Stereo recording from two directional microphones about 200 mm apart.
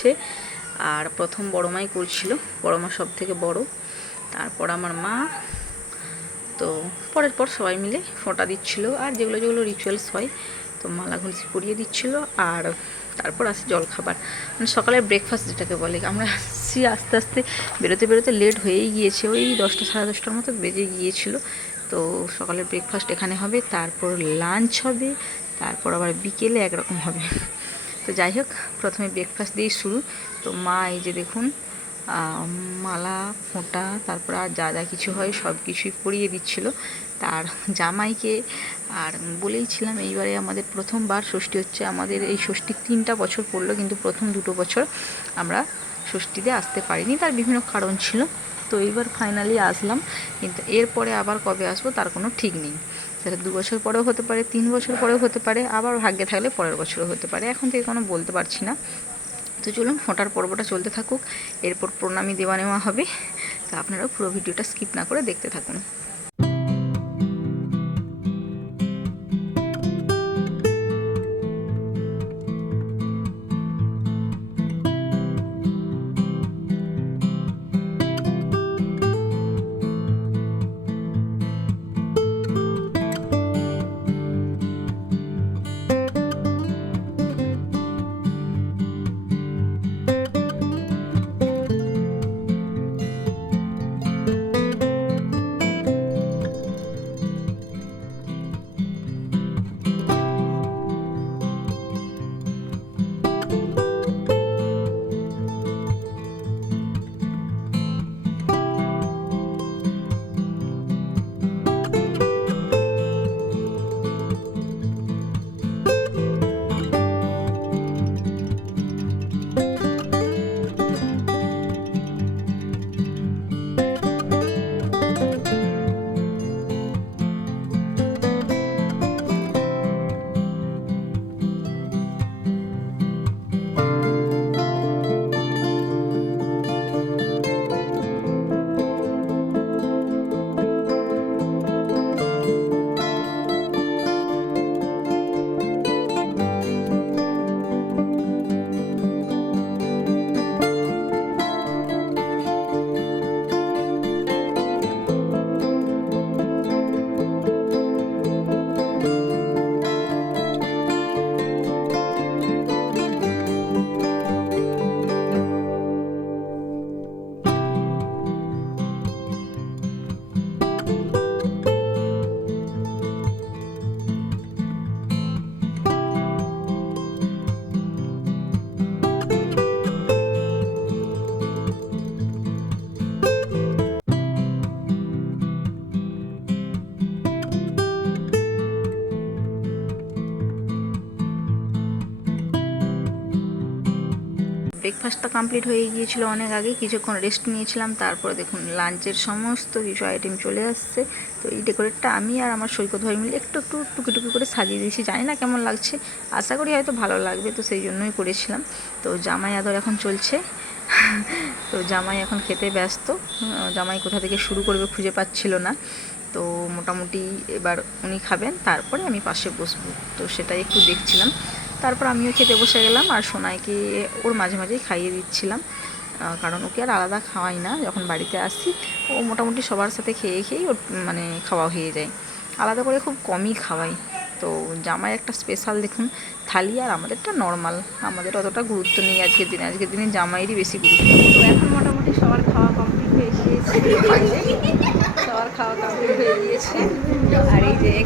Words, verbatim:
আর প্রথম বড় মাই করছিল, বড় মা সব থেকে বড়, তারপর আমার মা। তো পরের পর সবাই মিলে ফোঁটা দিচ্ছিল, আর যেগুলো যেগুলো রিচুয়ালস হয় তো মালা ঘুলসি পরিয়ে দিচ্ছিল। আর তারপর আসে জলখাবার, মানে সকালের ব্রেকফাস্ট যেটাকে বলে। আমরা আসছি আস্তে আস্তে বেরোতে বেরোতে লেট হয়েই গিয়েছে, ওই দশটা সাড়ে দশটার মতো বেজে গিয়েছিল। তো সকালের ব্রেকফাস্ট এখানে হবে, তারপর লাঞ্চ হবে, তারপর আবার বিকেলে একরকম হবে। তো যাই হোক, প্রথমে ব্রেকফাস্ট দিয়েই শুরু। তো মা এই যে দেখুন মালা ফোঁটা তারপর আর যা যা কিছু হয় সব কিছুই পরিয়ে দিচ্ছিল তার জামাইকে। আর বলেইছিলাম এইবারে আমাদের প্রথমবার ষষ্ঠী হচ্ছে। আমাদের এই ষষ্ঠীর তিনটা বছর পড়লো, কিন্তু প্রথম দুটো বছর আমরা ষষ্ঠীতে আসতে পারিনি, তার বিভিন্ন কারণ ছিল। তো এইবার ফাইনালি আসলাম, কিন্তু এরপরে আবার কবে আসবো তার কোনো ঠিক নেই। সেটা দু বছর পরেও হতে পারে, তিন বছর পরেও হতে পারে, আবার ভাগ্যে থাকলে পরের বছরও হতে পারে, এখন থেকে কোনো বলতে পারছি না। তো চলুন ফোঁটার পর্বটা চলতে থাকুক, এরপর প্রণামী দেওয়া নেওয়া হবে। তো আপনারাও পুরো ভিডিওটা স্কিপ না করে দেখতে থাকুন। ব্রেকফাস্টটা কমপ্লিট হয়ে গিয়েছিল অনেক আগে, কিছুক্ষণ রেস্ট নিয়েছিলাম। তারপরে দেখুন লাঞ্চের সমস্ত কিছু আইটেম চলে আসছে। তো এই ডেকোরেটটা আমি আর আমার সৈকত ভাই মিলে একটু একটু টুকি টুকি করে সাজিয়ে দিয়েছি, জানি না কেমন লাগছে, আশা করি হয়তো ভালো লাগবে, তো সেই জন্যই করেছিলাম। তো জামাই আদর এখন চলছে, তো জামাই এখন খেতে ব্যস্ত। জামাই কোথা থেকে শুরু করবে খুঁজে পাচ্ছিল না, তো মোটামুটি এবার উনি খাবেন, তারপরে আমি পাশে বসবো, তো সেটাই একটু দেখছিলাম। তারপর আমিও খেতে বসে গেলাম, আর সোনাইকে ওর মাঝে মাঝেই খাইয়ে দিচ্ছিলাম, কারণ ওকে আর আলাদা খাওয়াই না। যখন বাড়িতে আসি ও মোটামুটি সবার সাথে খেয়ে খেয়েই ওর মানে খাওয়া হয়ে যায়, আলাদা করে খুব কমই খাওয়াই। তো জামাই একটা স্পেশাল দেখুন থালি, আর আমাদেরটা নর্মাল, আমাদের অতটা গুরুত্ব নেই আজকের দিনে, আজকের দিনে জামাইয়েরই বেশি গুরুত্ব। তো এখন মোটামুটি সবার খাওয়া কমপ্লিট হয়ে গিয়েছে, সবার খাওয়া কমপ্লিট হয়ে গিয়েছে। আর এই যে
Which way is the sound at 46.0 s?
Centre (ahead or behind).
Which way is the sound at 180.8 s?
45° right (ahead or behind).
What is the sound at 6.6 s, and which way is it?
Speech, centre (ahead or behind).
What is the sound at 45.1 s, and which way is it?
Insect, centre (ahead or behind).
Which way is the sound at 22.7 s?
Centre (ahead or behind).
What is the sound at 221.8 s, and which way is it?
Speech, centre (ahead or behind).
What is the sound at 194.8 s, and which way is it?
Speech, 5° left (ahead or behind).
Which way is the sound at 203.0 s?
5° left (ahead or behind).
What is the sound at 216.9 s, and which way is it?
Speech, centre (ahead or behind).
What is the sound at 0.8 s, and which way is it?
Speech, centre (ahead or behind).